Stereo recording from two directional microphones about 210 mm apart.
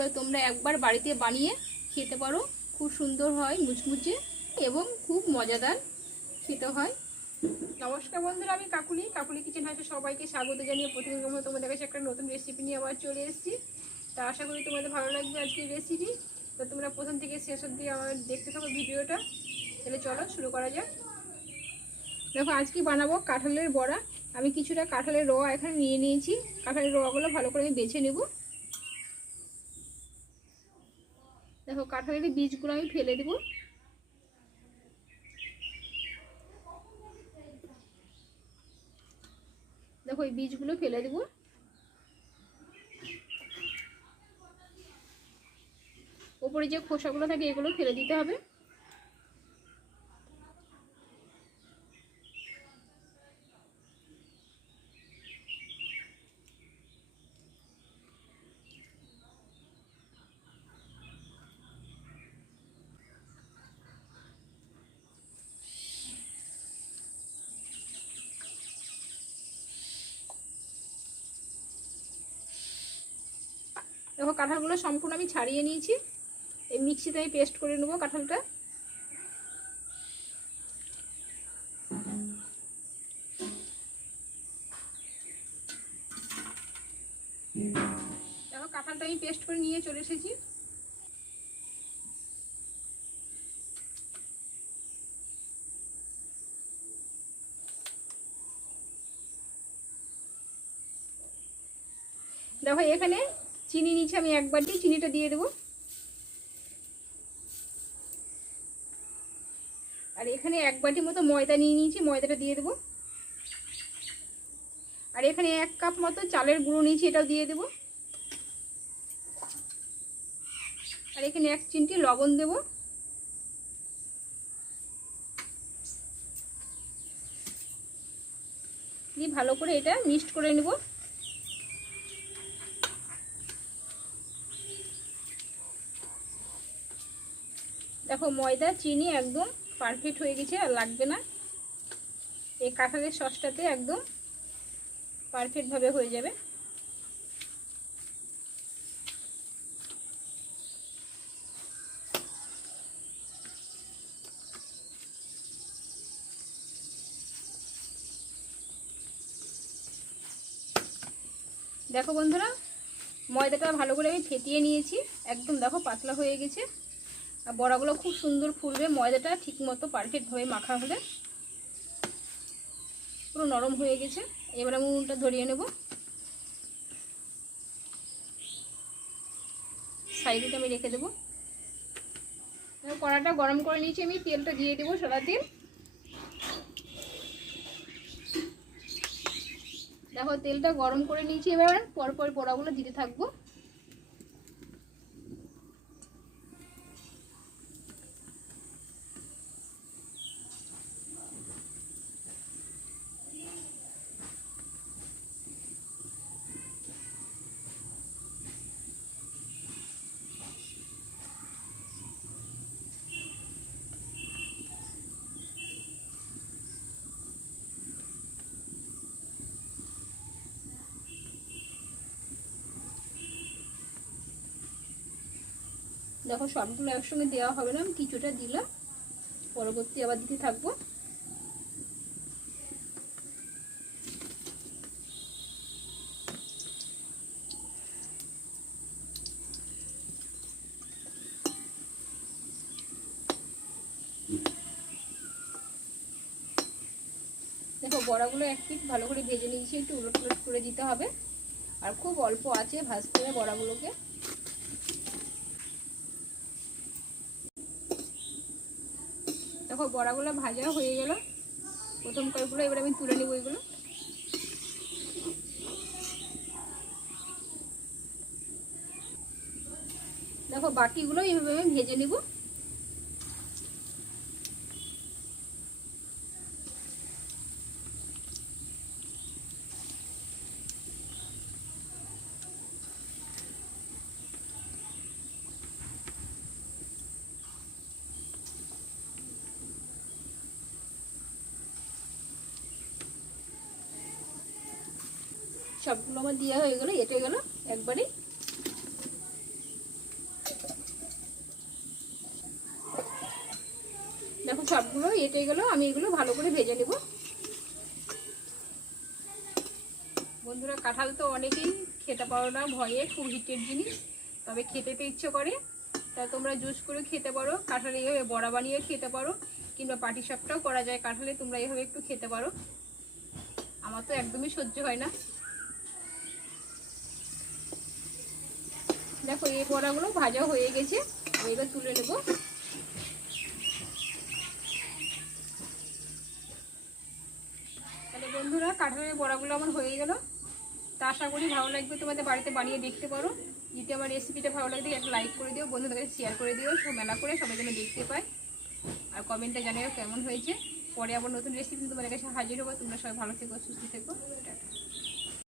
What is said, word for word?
তোমরা একবার বাড়িতে বানিয়ে খেতে পারো, খুব সুন্দর হয়, মুচমুচে এবং খুব মজাদার খেতে হয়। নমস্কার বন্ধুরা, আমি কাকুলি কাকুলি কিচেন হাউসে সবাইকে স্বাগত জানিয়ে প্রতিদিন তোমাদের কাছে একটা নতুন রেসিপি নিয়ে আবার চলে এসেছি। তা আশা করি তোমাদের ভালো লাগবে আজকের রেসিপি। তো তোমরা প্রথম থেকে শেষ অবধি আমার দেখতে থাকো ভিডিওটা। তাহলে চলো শুরু করা যাক। দেখো আজকে বানাবো কাঁঠালের বড়া। আমি কিছুটা কাঁঠালের রোয়া এখানে নিয়ে নিয়েছি। কাঁঠালের রোয়াগুলো ভালো করে আমি বেছে নেব। দেখো কাঁঠালের বীজগুলো আমি ফেলে দেব। দেখো এই বীজগুলো ফেলে দেব। ওপরে যে খোসাগুলো থাকে এগুলো ফেলে দিতে হবে। দেখো কাঁঠালগুলো সম্পূর্ণ আমি ছাড়িয়ে নিয়েছি। এই মিক্সিতে আমি পেস্ট করে নেবো কাঁঠালটা। দেখো কাঁঠালটা আমি পেস্ট করে নিয়ে চলে এসেছি। দেখো এখানে চিনি নিচে আমি এক বাটি চিনিটা দিয়ে দেবো। আর এখানে এক বাটি মতো ময়দা নিয়ে নিয়েছি, ময়দাটা দিয়ে দেবো। আর এখানে এক কাপ মতো চালের গুঁড়ো নিয়েছি, এটাও দিয়ে দেবো। আর এখানে এক চিমটি লবণ দেবো। দিয়ে ভালো করে এটা মিক্সড করে নেব। দেখো ময়দা চিনি একদম পারফেক্ট হয়ে গেছে, আর লাগবে না। এই কাঁঠালের সসটাতে একদম পারফেক্টভাবে হয়ে যাবে। দেখো বন্ধুরা ময়দাটা ভালো করে আমি ফেটিয়ে নিয়েছি, একদম দেখো পাতলা হয়ে গেছে। আর বড়াগুলো খুব সুন্দর ফুলবে ময়দাটা ঠিক মতো পারফেক্টভাবে মাখা হলে। পুরো নরম হয়ে গেছে। এবার আমি উনুনটা ধরিয়ে নেব। সাইডে আমি রেখে দেবো। কড়াটা গরম করে নিয়েছি, আমি তেলটা দিয়ে দেবো, সাদা তেল। দেখো তেলটা গরম করে নিয়েছি। এবার পরপর বড়াগুলো দিতে থাকবো। দেখো সবগুলো একসঙ্গে দেওয়া হবে না, আমি কিছুটা দিলাম, পরবর্তী আবার দিতে থাকবো। দেখো বড়াগুলো এক পিঠ ভালো করে ভেজে নিয়েছি, একটু উলট উলট করে দিতে হবে, আর খুব অল্প আছে ভাজতে হবে বড়াগুলোকে। দেখো বড়াগুলো ভাজা হয়ে গেল, প্রথম কয়েকগুলো, এবার আমি তুলে নেব এগুলো। দেখো বাকিগুলো এইভাবে আমি ভেজে নেব। সবগুলো আমার দেওয়া হয়ে গেল, এটে গেল একবারে। দেখো সবগুলো এটে গেল, আমি এগুলো ভালো করে ভেজে নেব। বন্ধুরা কাঁঠাল তো অনেকেই খেতে পারো না, ভয়ে, খুব হিটের জিনিস, তবে খেতে তো ইচ্ছে করে, তা তোমরা জুস করে খেতে পারো, কাঁঠাল এইভাবে বড়া বানিয়ে খেতে পারো, কিংবা পাটিসাপটাও করা যায় কাঁঠালে, তোমরা এইভাবে একটু খেতে পারো। আমার তো একদমই সহ্য হয় না। দেখো এই বড়াগুলো ভাজা হয়ে গেছে, এবার তুলে নেব। তাহলে বন্ধুরা কাঁঠালের বড়াগুলো আমার হয়ে গেল, তা আশা করি ভালো লাগবে, তোমাদের বাড়িতে বানিয়ে দেখতে পারো। যদি আমার রেসিপিটা ভালো লাগবে একটা লাইক করে দিও, বন্ধুদের কাছে শেয়ার করে দিও, সব মেলা করে সবাই যেন দেখতে পায়, আর কমেন্টে জানিও কেমন হয়েছে। পরে আবার নতুন রেসিপি তোমাদের কাছে হাজির হবো। তোমরা সবাই ভালো থেকো, সুস্থ থেকো।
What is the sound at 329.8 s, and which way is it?
Speech, 15° right (ahead or behind).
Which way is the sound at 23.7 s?
Centre (ahead or behind).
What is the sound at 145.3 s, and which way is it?
Speech, centre (ahead or behind).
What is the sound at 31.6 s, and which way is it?
Speech, 5° right (ahead or behind).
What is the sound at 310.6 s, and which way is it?
Speech, 5° left (ahead or behind).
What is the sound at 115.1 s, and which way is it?
Speech, 5° left (ahead or behind).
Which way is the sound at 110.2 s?
10° left (ahead or behind).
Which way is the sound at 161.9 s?
Centre (ahead or behind).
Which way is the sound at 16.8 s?
5° left (ahead or behind).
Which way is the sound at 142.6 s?
Centre (ahead or behind).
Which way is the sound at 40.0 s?
5° right (ahead or behind).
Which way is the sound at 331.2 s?
Centre (ahead or behind).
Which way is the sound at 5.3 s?
15° left (ahead or behind).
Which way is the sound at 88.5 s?
5° left (ahead or behind).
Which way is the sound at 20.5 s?
5° left (ahead or behind).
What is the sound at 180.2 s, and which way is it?
Cricket, 5° left (ahead or behind).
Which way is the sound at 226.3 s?
20° right (ahead or behind).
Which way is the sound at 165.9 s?
Centre (ahead or behind).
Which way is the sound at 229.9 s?
20° right (ahead or behind).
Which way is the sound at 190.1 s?
20° right (ahead or behind).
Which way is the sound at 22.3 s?
5° left (ahead or behind).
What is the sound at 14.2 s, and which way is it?
Speech, centre (ahead or behind).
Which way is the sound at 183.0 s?
20° right (ahead or behind).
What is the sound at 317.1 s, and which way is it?
Speech, 5° left (ahead or behind).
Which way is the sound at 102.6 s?
5° left (ahead or behind).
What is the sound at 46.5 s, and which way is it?
Speech, 5° right (ahead or behind).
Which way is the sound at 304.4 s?
20° right (ahead or behind).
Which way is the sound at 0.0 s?
5° left (ahead or behind).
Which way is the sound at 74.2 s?
Centre (ahead or behind).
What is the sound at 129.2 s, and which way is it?
Speech, centre (ahead or behind).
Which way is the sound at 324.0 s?
5° left (ahead or behind).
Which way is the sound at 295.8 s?
20° right (ahead or behind).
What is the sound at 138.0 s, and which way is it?
Speech, centre (ahead or behind).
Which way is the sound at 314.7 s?
5° left (ahead or behind).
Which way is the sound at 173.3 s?
Centre (ahead or behind).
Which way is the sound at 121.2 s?
Centre (ahead or behind).